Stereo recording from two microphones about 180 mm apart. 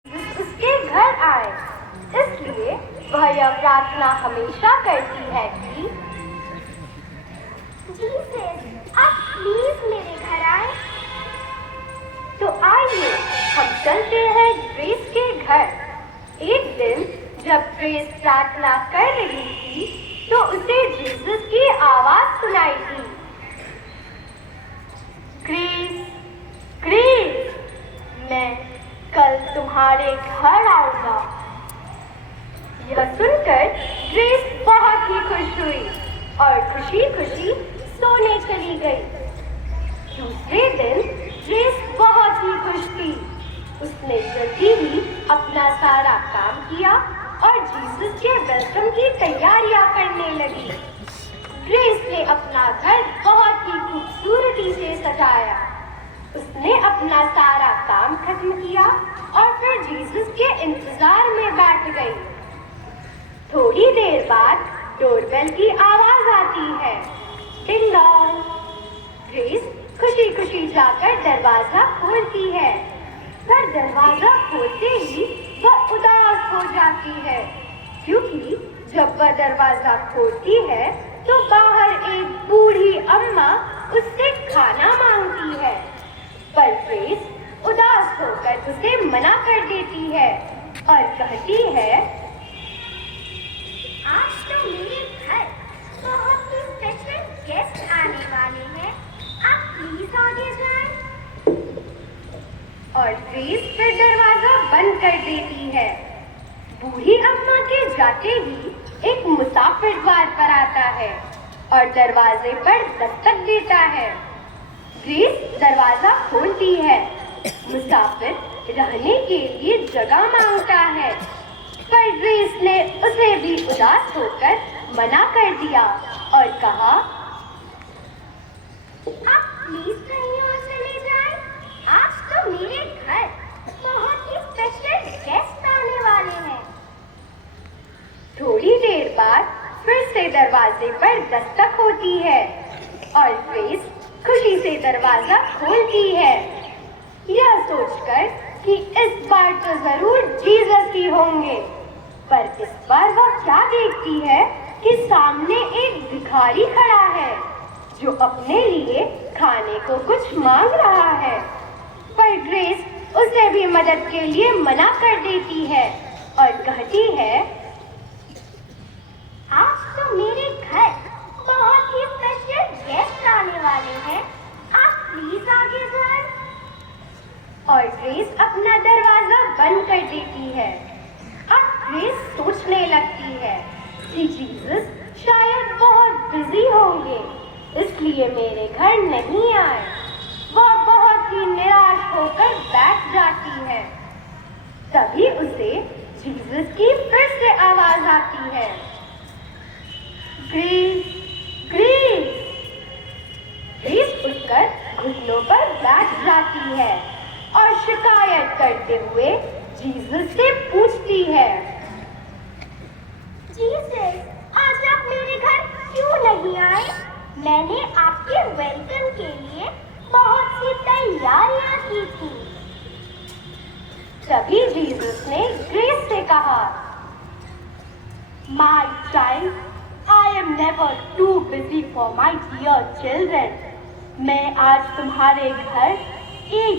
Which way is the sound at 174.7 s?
45° left (ahead or behind).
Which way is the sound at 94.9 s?
45° left (ahead or behind).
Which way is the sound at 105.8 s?
45° left (ahead or behind).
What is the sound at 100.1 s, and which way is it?
Child singing, 50° left (ahead or behind).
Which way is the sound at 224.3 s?
35° left (ahead or behind).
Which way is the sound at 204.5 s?
40° left (ahead or behind).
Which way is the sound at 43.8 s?
35° left (ahead or behind).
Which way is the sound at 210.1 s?
40° left (ahead or behind).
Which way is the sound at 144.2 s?
45° left (ahead or behind).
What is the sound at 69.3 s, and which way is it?
A woman's voice, 40° left (ahead or behind).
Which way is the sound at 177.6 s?
40° left (ahead or behind).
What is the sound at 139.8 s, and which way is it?
A woman's voice, 50° left (ahead or behind).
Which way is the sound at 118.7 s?
50° left (ahead or behind).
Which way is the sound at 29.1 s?
35° left (ahead or behind).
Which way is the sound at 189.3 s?
30° left (ahead or behind).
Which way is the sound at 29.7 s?
35° left (ahead or behind).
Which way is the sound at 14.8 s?
35° left (ahead or behind).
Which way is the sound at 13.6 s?
30° left (ahead or behind).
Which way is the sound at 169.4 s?
45° left (ahead or behind).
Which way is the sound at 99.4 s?
45° left (ahead or behind).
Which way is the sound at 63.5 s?
40° left (ahead or behind).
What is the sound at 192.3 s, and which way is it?
Music, 40° left (ahead or behind).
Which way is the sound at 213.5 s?
35° left (ahead or behind).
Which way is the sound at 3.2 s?
35° left (ahead or behind).